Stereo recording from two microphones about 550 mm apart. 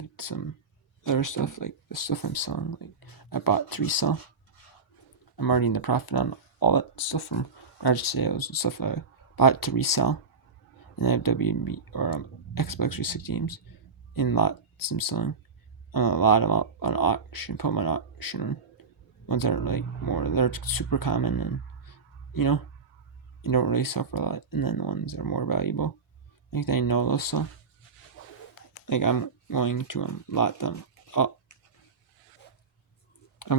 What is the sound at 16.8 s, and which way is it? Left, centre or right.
Speech, left.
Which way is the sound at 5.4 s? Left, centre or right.
Left.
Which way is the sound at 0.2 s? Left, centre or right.
Left.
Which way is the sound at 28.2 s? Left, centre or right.
Left.